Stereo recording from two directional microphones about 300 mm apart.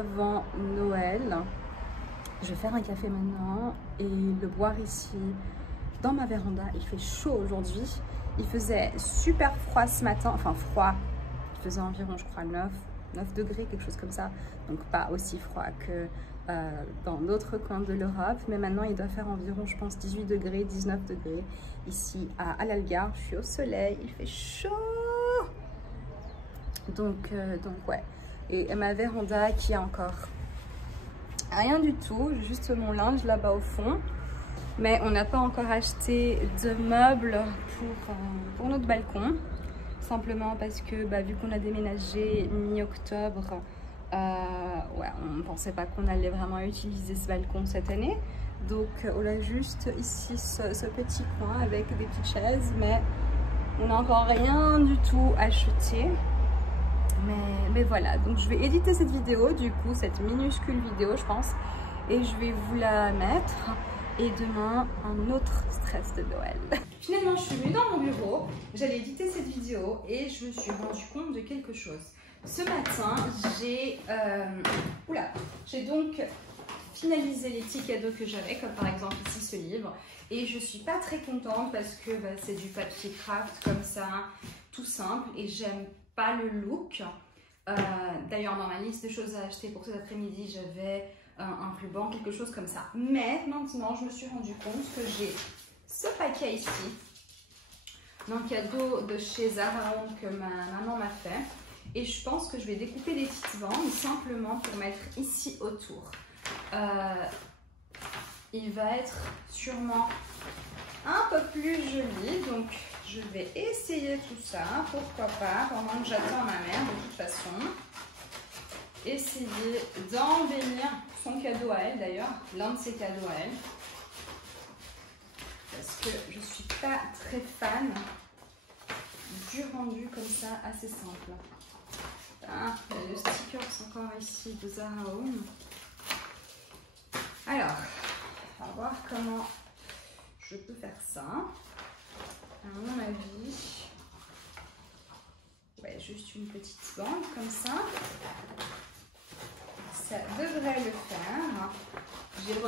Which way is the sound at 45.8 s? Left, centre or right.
Centre.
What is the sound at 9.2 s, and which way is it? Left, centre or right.
Speech, centre.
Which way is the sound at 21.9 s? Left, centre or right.
Centre.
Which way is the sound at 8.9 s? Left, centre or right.
Right.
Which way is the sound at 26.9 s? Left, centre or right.
Centre.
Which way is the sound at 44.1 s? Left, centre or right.
Centre.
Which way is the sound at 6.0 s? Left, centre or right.
Centre.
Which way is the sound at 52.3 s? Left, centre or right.
Centre.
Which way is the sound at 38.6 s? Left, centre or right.
Centre.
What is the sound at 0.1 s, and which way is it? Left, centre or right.
Speech, centre.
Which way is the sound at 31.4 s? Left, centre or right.
Centre.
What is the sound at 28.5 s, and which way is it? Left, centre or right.
A woman's voice, centre.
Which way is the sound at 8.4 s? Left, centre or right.
Centre.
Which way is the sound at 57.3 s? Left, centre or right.
Centre.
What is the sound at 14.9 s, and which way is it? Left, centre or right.
Speech, centre.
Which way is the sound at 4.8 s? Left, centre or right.
Right.